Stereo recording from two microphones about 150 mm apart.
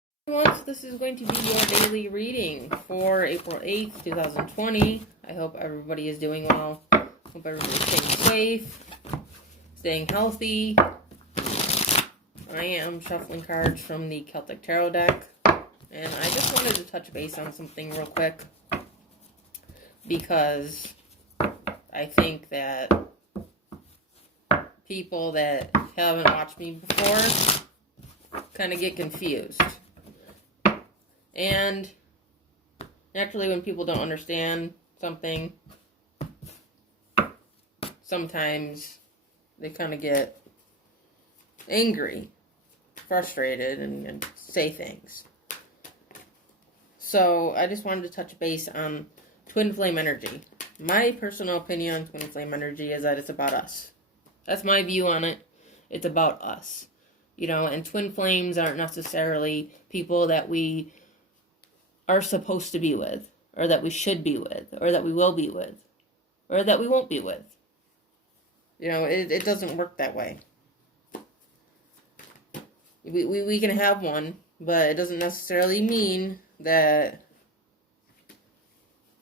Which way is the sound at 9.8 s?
60° left (ahead or behind).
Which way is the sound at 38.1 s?
60° left (ahead or behind).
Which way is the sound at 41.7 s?
70° left (ahead or behind).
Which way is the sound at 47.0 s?
65° left (ahead or behind).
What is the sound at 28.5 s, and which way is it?
Chopping, 70° left (ahead or behind).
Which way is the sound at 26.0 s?
65° left (ahead or behind).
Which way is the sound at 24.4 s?
55° left (ahead or behind).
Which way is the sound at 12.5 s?
65° left (ahead or behind).